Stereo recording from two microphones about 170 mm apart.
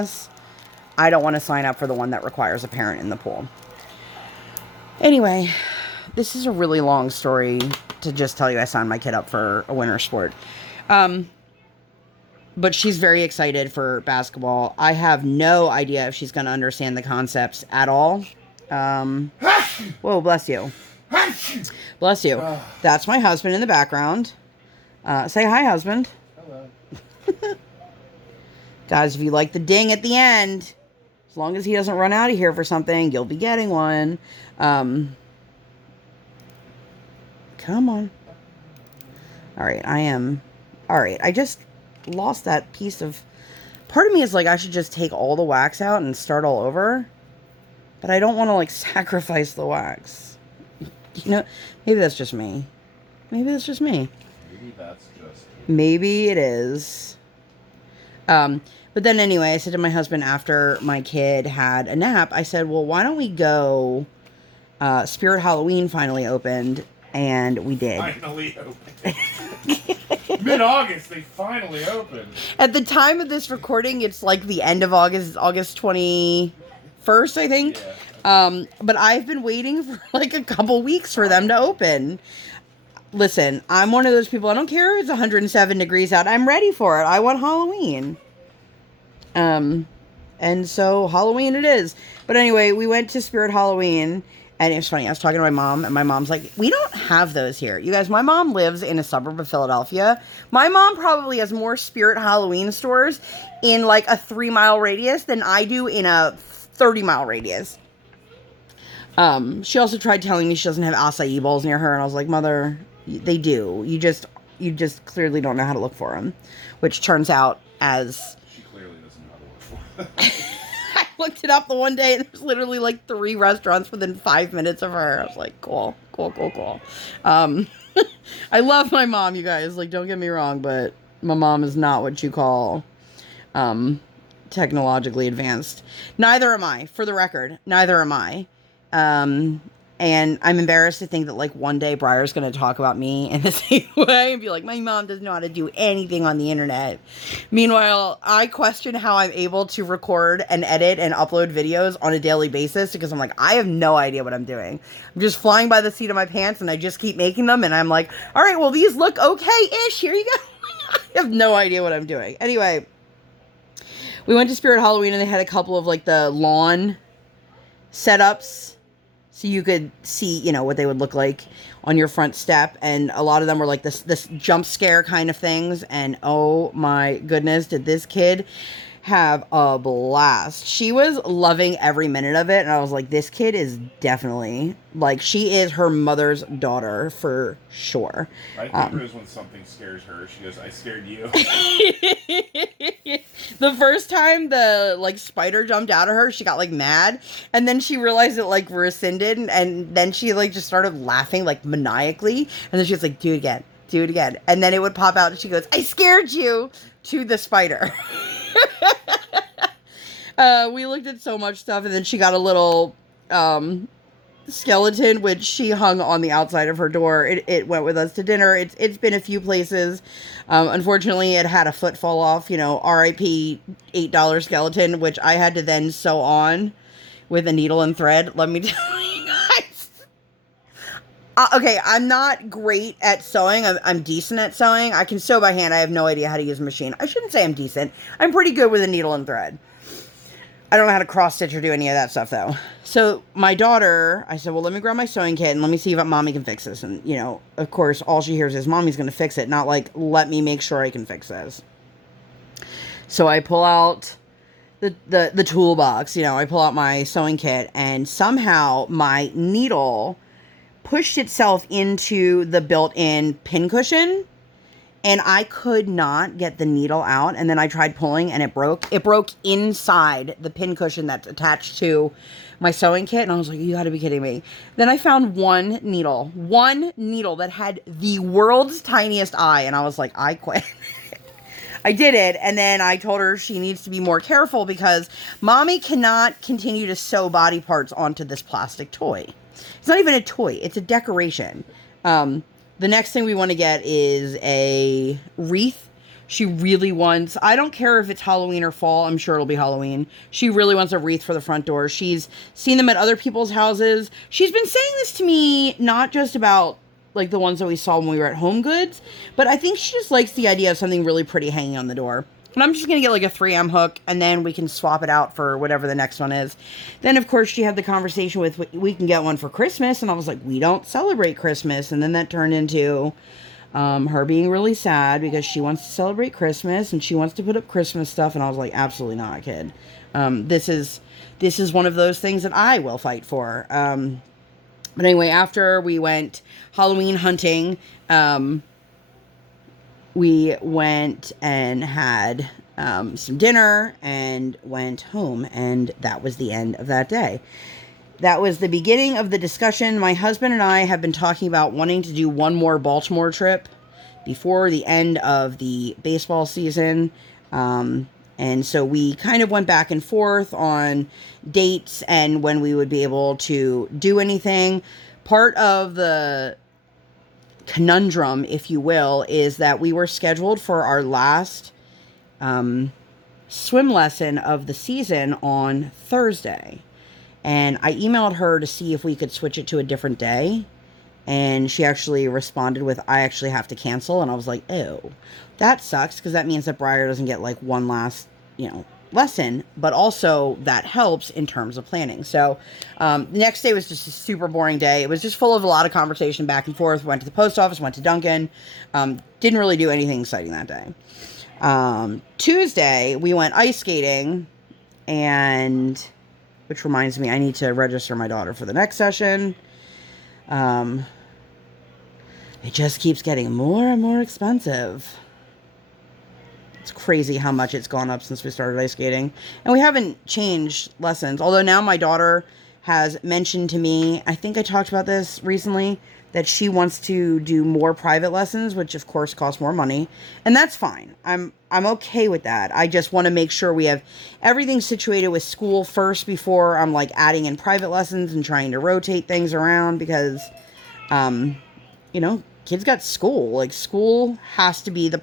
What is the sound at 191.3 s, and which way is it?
Speech, 30° left (ahead or behind).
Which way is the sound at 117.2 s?
25° left (ahead or behind).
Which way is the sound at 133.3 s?
25° left (ahead or behind).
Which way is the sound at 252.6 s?
20° left (ahead or behind).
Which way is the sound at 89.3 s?
20° left (ahead or behind).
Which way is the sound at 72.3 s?
30° left (ahead or behind).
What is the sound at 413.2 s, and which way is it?
Speech, 25° left (ahead or behind).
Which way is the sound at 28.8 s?
25° left (ahead or behind).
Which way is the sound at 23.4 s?
25° left (ahead or behind).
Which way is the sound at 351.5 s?
35° left (ahead or behind).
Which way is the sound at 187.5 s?
30° left (ahead or behind).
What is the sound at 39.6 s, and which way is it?
A woman's voice, 20° left (ahead or behind).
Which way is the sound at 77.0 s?
35° left (ahead or behind).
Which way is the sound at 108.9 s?
25° left (ahead or behind).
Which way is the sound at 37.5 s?
20° left (ahead or behind).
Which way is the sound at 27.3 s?
25° left (ahead or behind).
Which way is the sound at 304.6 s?
35° left (ahead or behind).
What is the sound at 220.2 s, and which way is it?
Speech, 30° left (ahead or behind).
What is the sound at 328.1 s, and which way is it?
Speech, 30° left (ahead or behind).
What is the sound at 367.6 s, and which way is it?
Speech, 20° left (ahead or behind).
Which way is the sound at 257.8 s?
30° left (ahead or behind).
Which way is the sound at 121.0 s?
30° left (ahead or behind).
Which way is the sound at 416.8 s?
20° left (ahead or behind).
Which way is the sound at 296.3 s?
40° left (ahead or behind).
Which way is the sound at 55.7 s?
15° left (ahead or behind).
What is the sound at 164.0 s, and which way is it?
Speech, 30° left (ahead or behind).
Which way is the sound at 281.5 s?
15° left (ahead or behind).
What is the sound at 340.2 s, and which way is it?
Speech, 25° left (ahead or behind).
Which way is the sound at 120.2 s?
30° left (ahead or behind).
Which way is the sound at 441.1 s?
30° left (ahead or behind).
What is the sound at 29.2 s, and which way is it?
Speech, 25° left (ahead or behind).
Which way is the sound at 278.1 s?
20° left (ahead or behind).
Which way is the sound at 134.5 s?
25° left (ahead or behind).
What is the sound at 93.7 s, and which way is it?
Speech, 15° left (ahead or behind).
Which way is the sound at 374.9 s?
35° left (ahead or behind).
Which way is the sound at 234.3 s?
20° left (ahead or behind).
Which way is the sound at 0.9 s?
15° left (ahead or behind).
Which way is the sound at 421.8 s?
25° left (ahead or behind).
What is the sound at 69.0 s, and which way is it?
Goat, 10° left (ahead or behind).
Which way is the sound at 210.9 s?
30° left (ahead or behind).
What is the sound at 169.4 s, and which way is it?
Speech, 20° left (ahead or behind).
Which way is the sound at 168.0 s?
20° left (ahead or behind).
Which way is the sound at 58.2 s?
25° left (ahead or behind).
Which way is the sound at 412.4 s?
20° left (ahead or behind).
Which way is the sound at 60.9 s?
35° left (ahead or behind).